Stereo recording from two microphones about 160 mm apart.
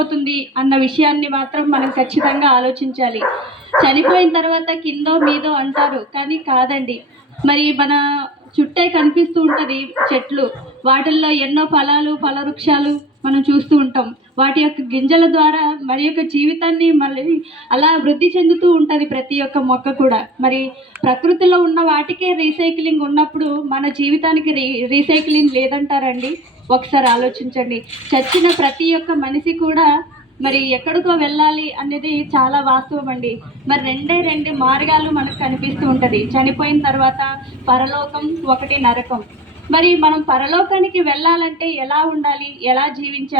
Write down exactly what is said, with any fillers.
అవుతుంది అన్న విషయాన్ని మాత్రం మనం ఖచ్చితంగా ఆలోచించాలి. చనిపోయిన తర్వాత కిందో మీదో అంటారు, కానీ కాదండి. మరి మన చుట్టే కనిపిస్తూ ఉంటుంది చెట్లు, వాటిల్లో ఎన్నో ఫలాలు ఫలవృక్షాలు మనం చూస్తూ ఉంటాం. వాటి యొక్క గింజల ద్వారా మరి యొక్క జీవితాన్ని మళ్ళీ అలా వృద్ధి చెందుతూ ఉంటుంది ప్రతి ఒక్క మొక్క కూడా. మరి ప్రకృతిలో ఉన్న వాటికే రీసైక్లింగ్ ఉన్నప్పుడు మన జీవితానికి రీ రీసైక్లింగ్ లేదంటారండి? ఒకసారి ఆలోచించండి. చచ్చిన ప్రతి ఒక్క మనిషి కూడా మరి ఎక్కడికో వెళ్ళాలి అనేది చాలా వాస్తవం అండి. మరి రెండే రెండు మార్గాలు మనకు కనిపిస్తూ ఉంటుంది. చనిపోయిన తర్వాత పరలోకం, ఒకటి నరకం. మరి మనం పరలోకానికి వెళ్ళాలంటే ఎలా ఉండాలి, ఎలా జీవించాలి?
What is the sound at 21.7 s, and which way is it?
A woman's voice, 35° right (ahead or behind).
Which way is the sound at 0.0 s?
30° right (ahead or behind).